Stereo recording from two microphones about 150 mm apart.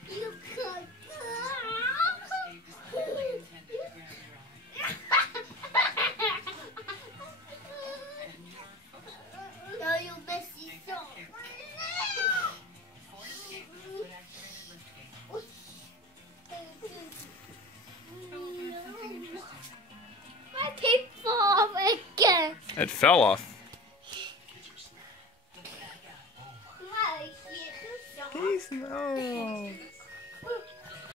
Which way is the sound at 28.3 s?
10° left (ahead or behind).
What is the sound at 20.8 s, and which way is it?
Child singing, 30° right (ahead or behind).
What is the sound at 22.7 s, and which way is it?
Speech, 10° left (ahead or behind).